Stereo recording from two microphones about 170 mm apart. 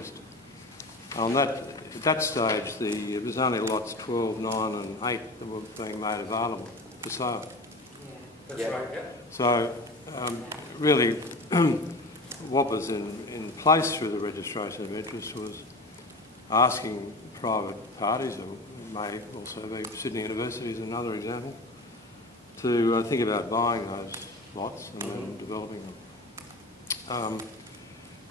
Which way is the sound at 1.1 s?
20° left (ahead or behind).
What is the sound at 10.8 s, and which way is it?
Speech, 20° left (ahead or behind).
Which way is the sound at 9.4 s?
20° left (ahead or behind).